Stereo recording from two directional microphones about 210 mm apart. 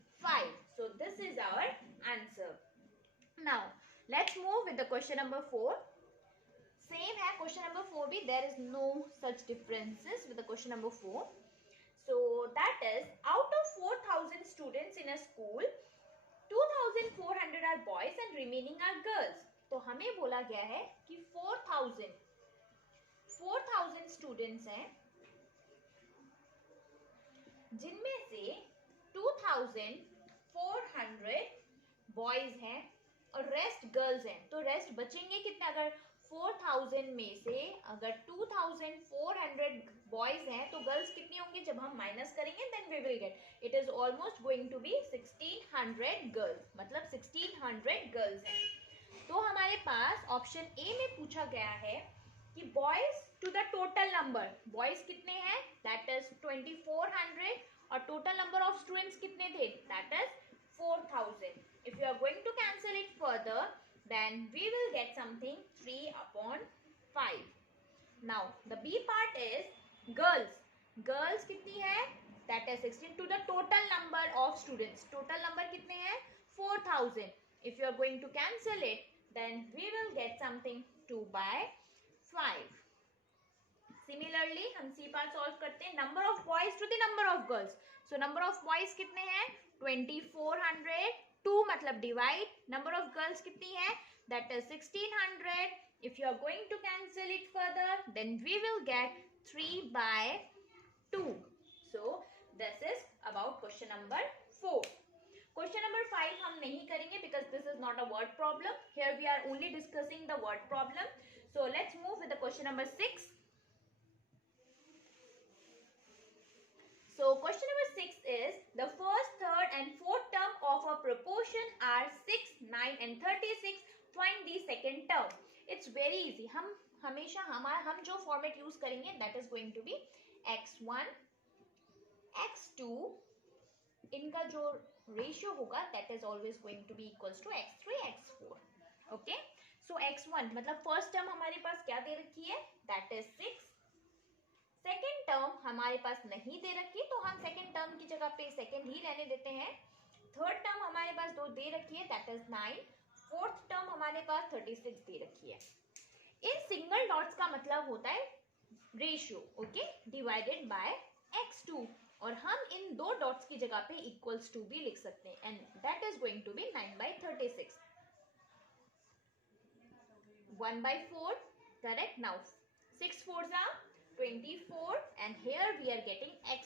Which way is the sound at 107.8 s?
15° right (ahead or behind).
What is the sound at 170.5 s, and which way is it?
A woman's voice, 20° right (ahead or behind).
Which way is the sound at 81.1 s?
10° right (ahead or behind).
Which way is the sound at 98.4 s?
Centre (ahead or behind).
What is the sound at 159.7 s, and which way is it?
A woman's voice, 25° right (ahead or behind).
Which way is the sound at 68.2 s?
15° right (ahead or behind).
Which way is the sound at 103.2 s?
10° right (ahead or behind).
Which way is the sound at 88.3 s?
Centre (ahead or behind).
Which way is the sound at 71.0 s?
15° right (ahead or behind).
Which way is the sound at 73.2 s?
20° right (ahead or behind).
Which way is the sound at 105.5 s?
10° right (ahead or behind).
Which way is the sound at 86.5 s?
10° right (ahead or behind).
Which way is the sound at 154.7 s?
20° right (ahead or behind).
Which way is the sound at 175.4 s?
20° right (ahead or behind).